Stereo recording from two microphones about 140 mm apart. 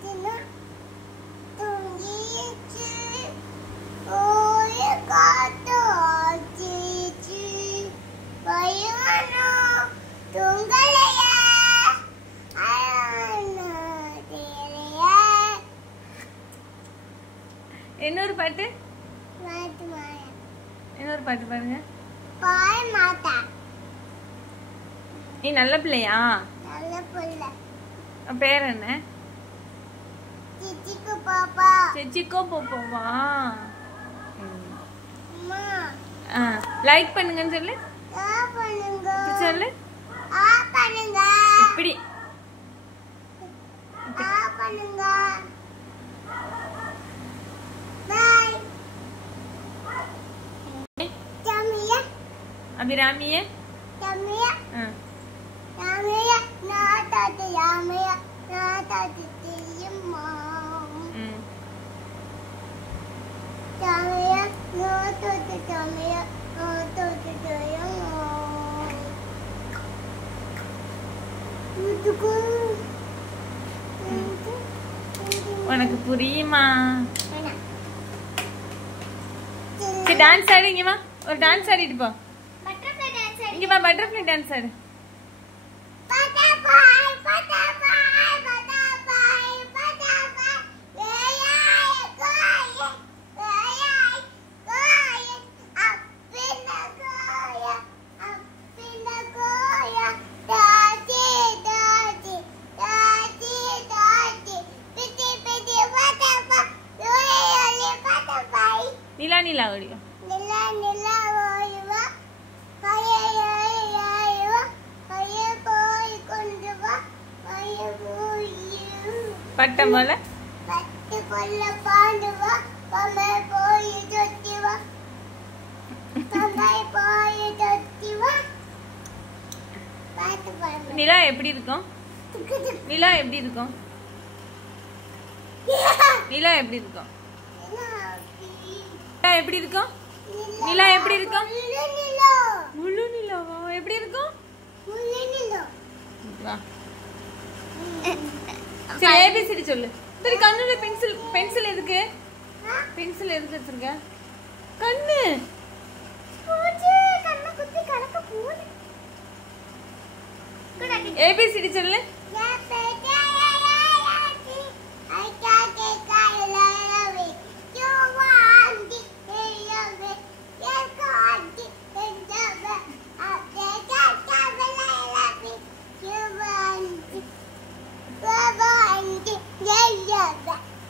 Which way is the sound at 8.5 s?
10° right (ahead or behind).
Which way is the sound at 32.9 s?
10° left (ahead or behind).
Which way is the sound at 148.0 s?
Centre (ahead or behind).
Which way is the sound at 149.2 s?
20° left (ahead or behind).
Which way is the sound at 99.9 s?
15° right (ahead or behind).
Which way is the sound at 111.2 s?
15° right (ahead or behind).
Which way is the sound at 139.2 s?
15° left (ahead or behind).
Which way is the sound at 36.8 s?
10° left (ahead or behind).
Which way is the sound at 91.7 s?
20° right (ahead or behind).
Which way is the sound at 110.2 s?
30° right (ahead or behind).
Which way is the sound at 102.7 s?
10° right (ahead or behind).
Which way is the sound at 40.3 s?
5° right (ahead or behind).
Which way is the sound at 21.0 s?
20° left (ahead or behind).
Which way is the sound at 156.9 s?
15° left (ahead or behind).